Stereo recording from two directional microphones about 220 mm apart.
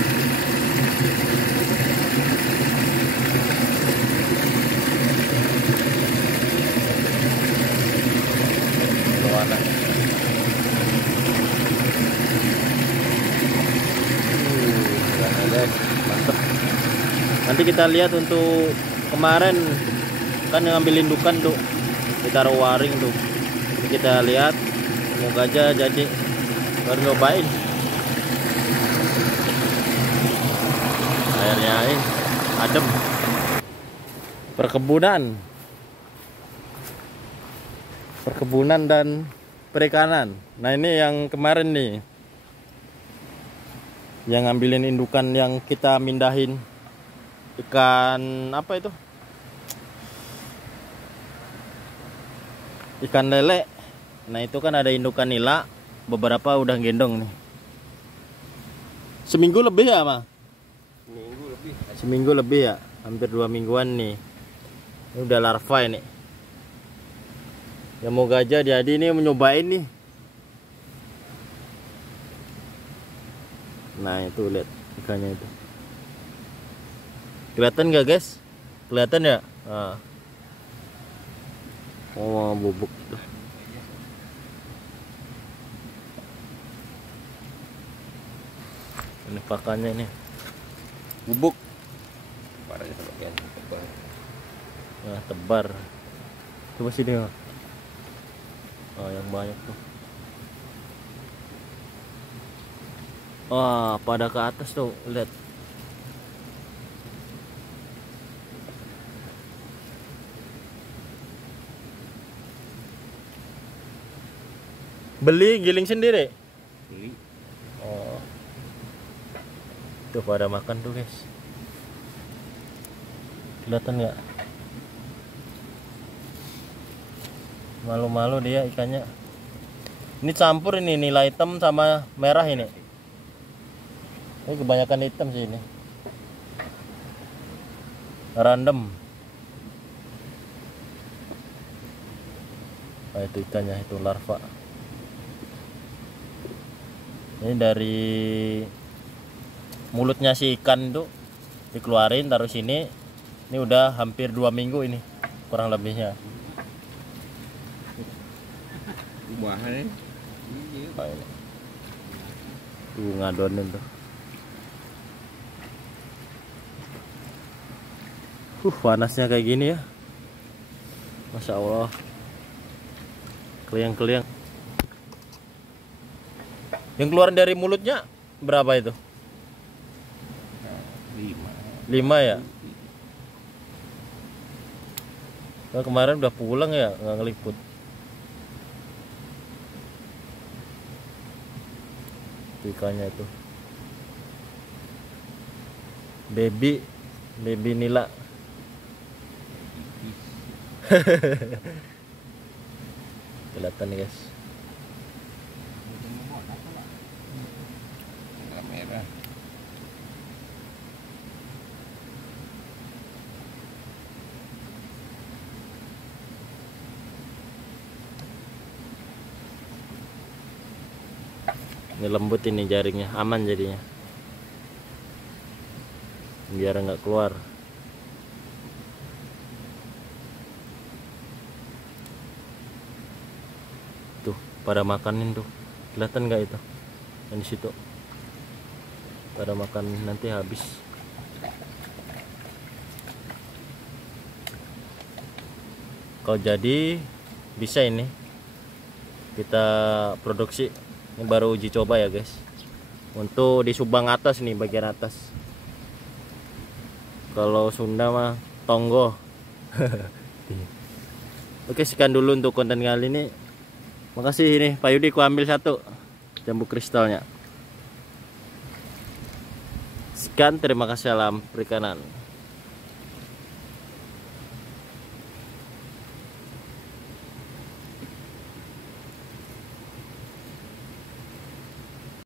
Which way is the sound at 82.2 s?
5° left (ahead or behind).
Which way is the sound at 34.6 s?
Centre (ahead or behind).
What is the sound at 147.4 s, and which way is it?
Speech, centre (ahead or behind).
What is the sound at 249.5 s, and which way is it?
Speech, centre (ahead or behind).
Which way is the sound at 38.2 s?
15° left (ahead or behind).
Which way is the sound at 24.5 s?
40° left (ahead or behind).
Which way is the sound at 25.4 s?
Centre (ahead or behind).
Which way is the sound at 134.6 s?
20° right (ahead or behind).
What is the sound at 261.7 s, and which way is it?
Speech, 5° left (ahead or behind).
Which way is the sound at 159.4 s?
50° right (ahead or behind).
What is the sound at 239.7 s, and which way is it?
Speech, 5° right (ahead or behind).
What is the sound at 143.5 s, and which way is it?
Speech, 5° left (ahead or behind).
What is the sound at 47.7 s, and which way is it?
Speech, 5° left (ahead or behind).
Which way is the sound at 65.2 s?
10° left (ahead or behind).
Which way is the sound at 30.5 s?
15° left (ahead or behind).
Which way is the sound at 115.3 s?
10° left (ahead or behind).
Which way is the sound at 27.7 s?
40° left (ahead or behind).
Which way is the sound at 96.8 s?
15° left (ahead or behind).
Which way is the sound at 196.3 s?
Centre (ahead or behind).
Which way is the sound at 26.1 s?
40° left (ahead or behind).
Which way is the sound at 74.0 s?
10° left (ahead or behind).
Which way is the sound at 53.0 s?
5° left (ahead or behind).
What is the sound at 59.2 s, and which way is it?
Speech, 20° left (ahead or behind).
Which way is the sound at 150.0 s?
Centre (ahead or behind).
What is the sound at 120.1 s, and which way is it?
Speech, 10° left (ahead or behind).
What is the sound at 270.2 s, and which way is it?
Speech, 5° left (ahead or behind).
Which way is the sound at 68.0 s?
5° right (ahead or behind).